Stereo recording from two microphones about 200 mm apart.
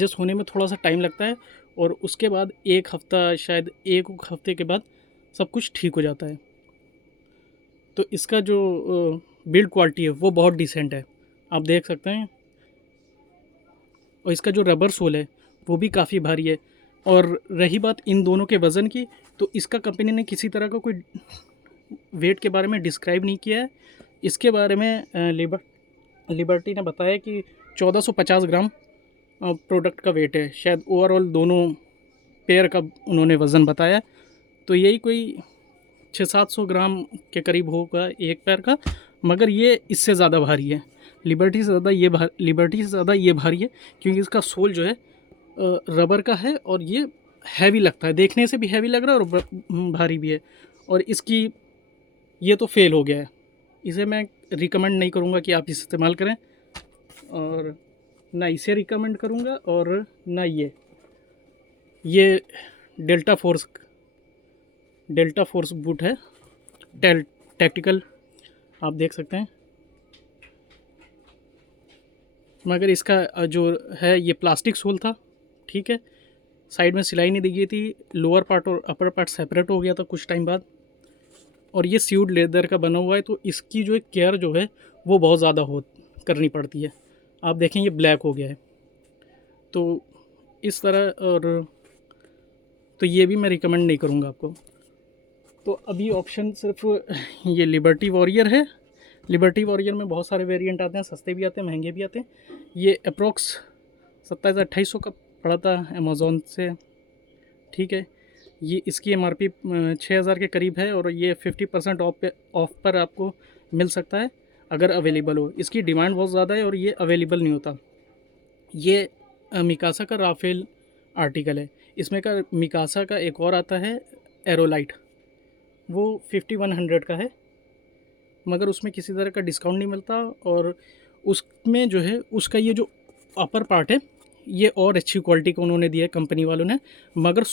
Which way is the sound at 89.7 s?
50° left (ahead or behind).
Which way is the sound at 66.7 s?
55° left (ahead or behind).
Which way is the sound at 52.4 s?
35° left (ahead or behind).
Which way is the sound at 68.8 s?
35° left (ahead or behind).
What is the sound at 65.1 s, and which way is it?
Speech, 35° left (ahead or behind).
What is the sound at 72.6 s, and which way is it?
Speech, 50° left (ahead or behind).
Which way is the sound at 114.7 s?
55° left (ahead or behind).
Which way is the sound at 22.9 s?
50° left (ahead or behind).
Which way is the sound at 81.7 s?
50° left (ahead or behind).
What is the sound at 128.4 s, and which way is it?
Speech, 50° left (ahead or behind).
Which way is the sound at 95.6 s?
35° left (ahead or behind).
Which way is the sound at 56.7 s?
15° left (ahead or behind).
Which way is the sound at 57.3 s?
60° left (ahead or behind).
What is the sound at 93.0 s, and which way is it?
Speech, 50° left (ahead or behind).